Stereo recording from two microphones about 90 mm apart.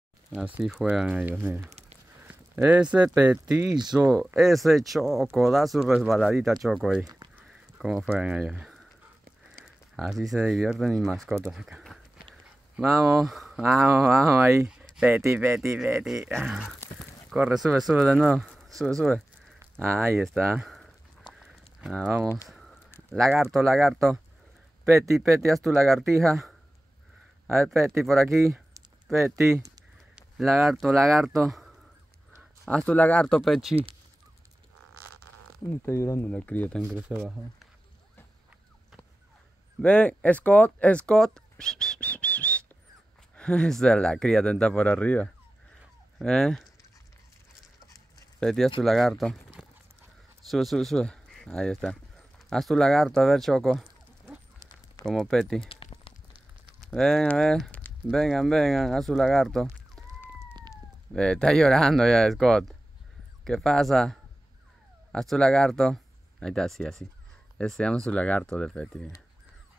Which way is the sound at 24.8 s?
35° right (ahead or behind).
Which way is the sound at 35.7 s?
30° left (ahead or behind).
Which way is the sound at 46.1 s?
5° left (ahead or behind).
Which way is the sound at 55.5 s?
85° left.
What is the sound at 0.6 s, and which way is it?
Speech, 10° right (ahead or behind).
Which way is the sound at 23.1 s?
10° right (ahead or behind).